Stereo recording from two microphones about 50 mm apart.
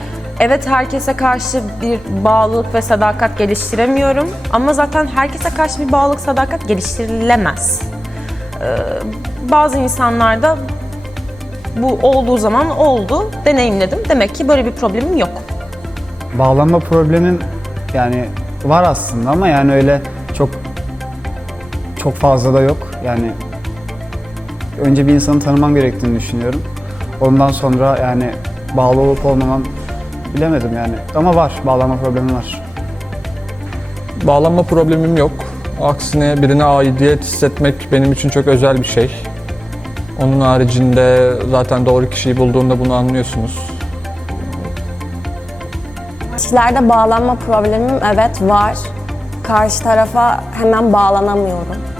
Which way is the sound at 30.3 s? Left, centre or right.
Centre.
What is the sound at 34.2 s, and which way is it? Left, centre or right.
Speech, centre.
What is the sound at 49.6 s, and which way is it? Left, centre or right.
Speech, centre.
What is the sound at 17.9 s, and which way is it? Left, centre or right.
Speech, right.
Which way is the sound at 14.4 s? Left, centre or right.
Left.